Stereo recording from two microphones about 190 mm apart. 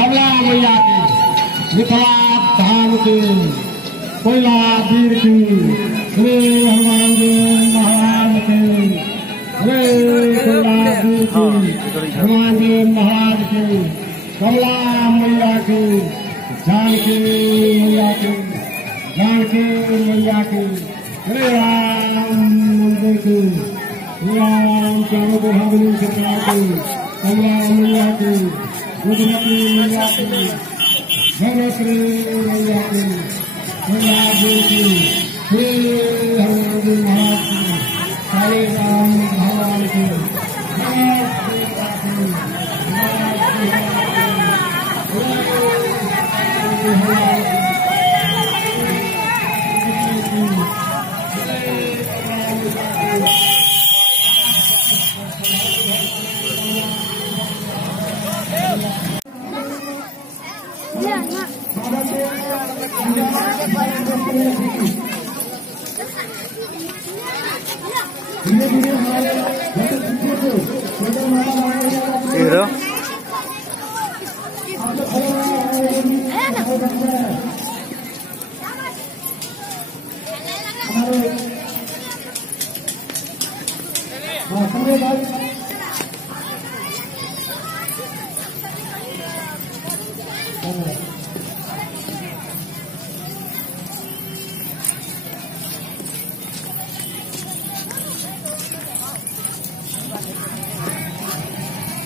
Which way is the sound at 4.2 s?
55° right (ahead or behind).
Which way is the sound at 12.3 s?
60° right (ahead or behind).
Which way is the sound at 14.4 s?
55° right (ahead or behind).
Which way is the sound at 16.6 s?
55° right (ahead or behind).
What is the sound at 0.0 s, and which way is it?
Music, 55° right (ahead or behind).